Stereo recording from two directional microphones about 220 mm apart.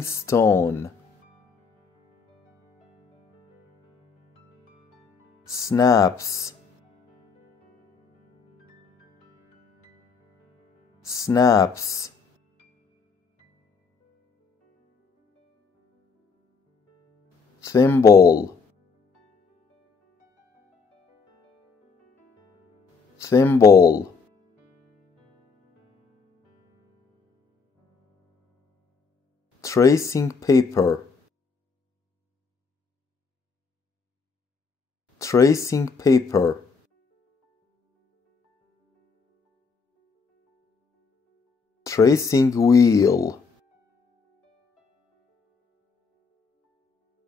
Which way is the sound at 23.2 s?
10° left (ahead or behind).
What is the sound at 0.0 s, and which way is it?
Speech, 10° left (ahead or behind).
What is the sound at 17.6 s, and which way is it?
Speech, 10° left (ahead or behind).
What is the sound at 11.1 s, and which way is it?
Speech, 15° left (ahead or behind).